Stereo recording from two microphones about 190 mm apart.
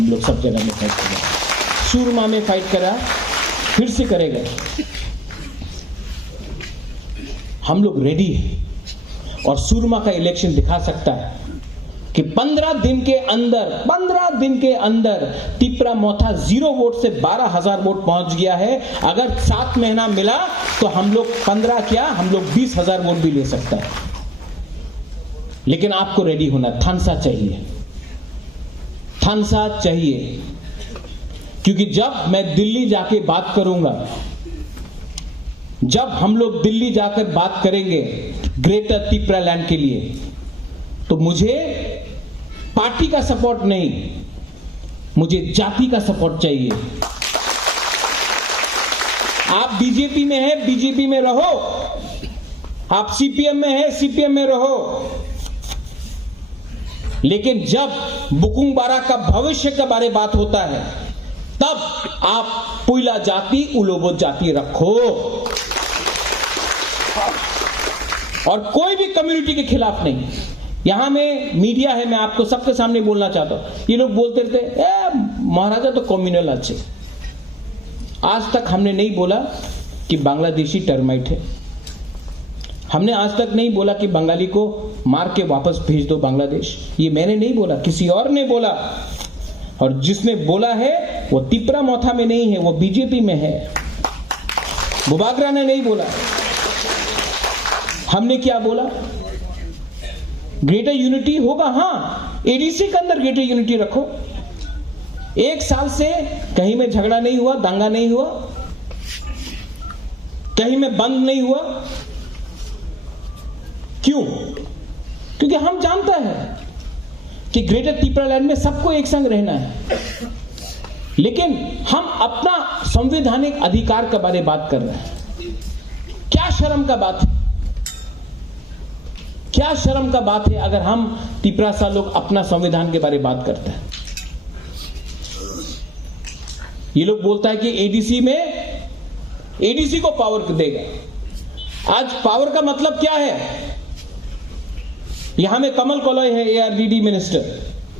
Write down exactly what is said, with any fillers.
लोग सब जगह में फाइट कर रहे, सूरमा में फाइट करा, फिर से करेगा। हम लोग रेडी हैं और सूरमा का इलेक्शन दिखा सकता है कि पंद्रह दिन के अंदर पंद्रह दिन के अंदर टिपरा मोथा जीरो वोट से बारह हजार वोट पहुंच गया है। अगर सात महीना मिला तो हम लोग पंद्रह क्या हम लोग बीस हजार वोट भी ले सकता है। लेकिन आपको रेडी होना, थानसा चाहिए, थानसा चाहिए, क्योंकि जब मैं दिल्ली जाके बात करूंगा, जब हम लोग दिल्ली जाकर बात करेंगे ग्रेटर टिपरा लैंड के लिए, तो मुझे पार्टी का सपोर्ट नहीं, मुझे जाति का सपोर्ट चाहिए। आप बीजेपी में हैं, बीजेपी में रहो, आप सीपीएम में हैं, सीपीएम में रहो, लेकिन जब बुकुंग बारा का भविष्य के बारे में बात होता है तब आप पुइला जाति उलोबो जाति रखो और कोई भी कम्युनिटी के खिलाफ नहीं। यहां में मीडिया है, मैं आपको सबके सामने बोलना चाहता हूं। ये लोग बोलते रहते ए महाराजा तो कम्युनल अच्छे। आज तक हमने नहीं बोला कि बांग्लादेशी टर्माइट है, हमने आज तक नहीं बोला कि बंगाली को मार के वापस भेज दो बांग्लादेश। ये मैंने नहीं बोला, किसी और ने बोला, और जिसने बोला है वो टिपरा मोथा में नहीं है, वो बीजेपी में है। बुबागरा ने नहीं बोला। हमने क्या बोला? ग्रेटर यूनिटी होगा, हां, एडीसी के अंदर ग्रेटर यूनिटी रखो। एक साल से कहीं में झगड़ा नहीं हुआ, दंगा नहीं हुआ, कहीं में बंद नहीं हुआ। क्यों? क्योंकि हम जानता है कि ग्रेटर टिपरा लैंड में सबको एक संग रहना है, लेकिन हम अपना संवैधानिक अधिकार के बारे में बात कर रहे हैं। क्या शर्म का बात है, क्या शर्म का बात है अगर हम टिपरा सा लोग अपना संविधान के बारे में बात करते हैं। ये लोग बोलता है कि एडीसी में एडीसी को पावर देगा। आज पावर का मतलब क्या है? यहां में कमल कोलोय है, एआरडीडी मिनिस्टर,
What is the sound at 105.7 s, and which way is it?
A man's voice, 35° right (ahead or behind).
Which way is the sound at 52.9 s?
35° right (ahead or behind).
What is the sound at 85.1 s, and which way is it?
A man's voice, 35° right (ahead or behind).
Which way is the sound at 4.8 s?
60° right (ahead or behind).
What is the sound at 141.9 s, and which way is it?
A man's voice, 35° right (ahead or behind).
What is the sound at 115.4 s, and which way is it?
A man's voice, 35° right (ahead or behind).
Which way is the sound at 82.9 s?
35° right (ahead or behind).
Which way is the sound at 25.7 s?
35° right (ahead or behind).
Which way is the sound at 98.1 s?
35° right (ahead or behind).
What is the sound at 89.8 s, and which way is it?
A man's voice, 35° right (ahead or behind).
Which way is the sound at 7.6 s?
35° right (ahead or behind).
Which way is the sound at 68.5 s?
35° right (ahead or behind).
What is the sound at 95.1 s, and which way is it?
A man's voice, 35° right (ahead or behind).